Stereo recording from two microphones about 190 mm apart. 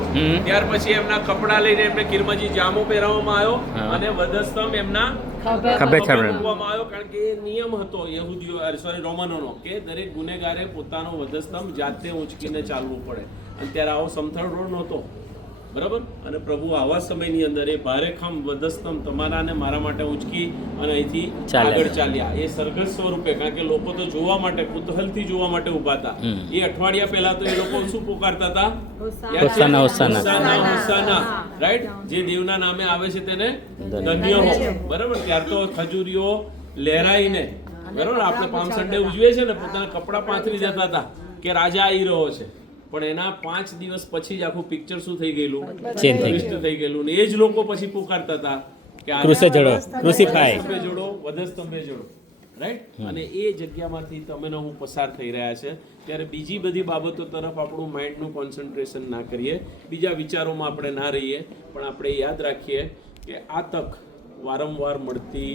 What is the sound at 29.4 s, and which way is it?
A man's voice, 25° left (ahead or behind).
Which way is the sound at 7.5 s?
25° left (ahead or behind).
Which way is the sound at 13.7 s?
20° left (ahead or behind).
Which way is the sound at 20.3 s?
80° left.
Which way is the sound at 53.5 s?
20° left (ahead or behind).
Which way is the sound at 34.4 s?
15° left (ahead or behind).